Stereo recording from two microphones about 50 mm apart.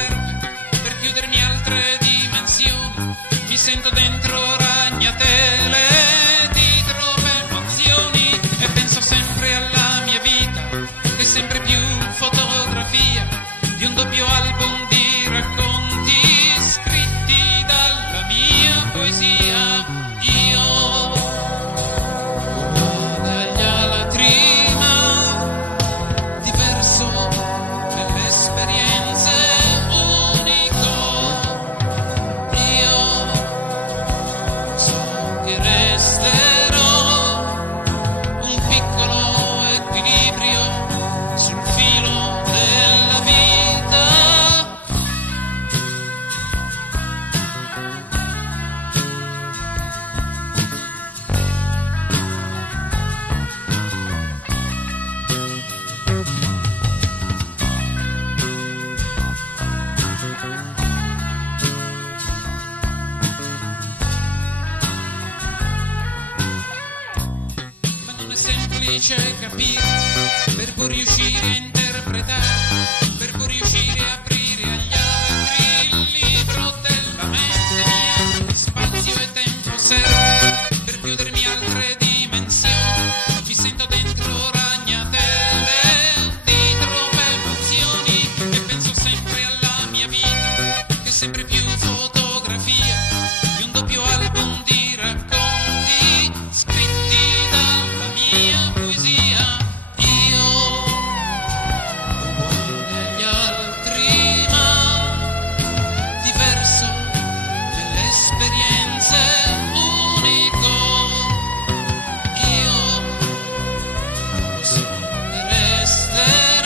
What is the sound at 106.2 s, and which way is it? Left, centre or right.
Music, left.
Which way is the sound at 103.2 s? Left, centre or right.
Left.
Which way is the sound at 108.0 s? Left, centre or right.
Left.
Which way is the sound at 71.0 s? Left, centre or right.
Left.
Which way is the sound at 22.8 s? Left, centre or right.
Left.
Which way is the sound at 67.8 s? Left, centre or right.
Left.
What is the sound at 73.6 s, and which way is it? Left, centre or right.
Music, left.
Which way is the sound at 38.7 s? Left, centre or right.
Left.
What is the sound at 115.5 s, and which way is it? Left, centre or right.
Music, left.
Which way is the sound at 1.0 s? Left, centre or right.
Left.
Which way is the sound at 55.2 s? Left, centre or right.
Left.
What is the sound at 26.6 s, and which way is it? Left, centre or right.
Music, left.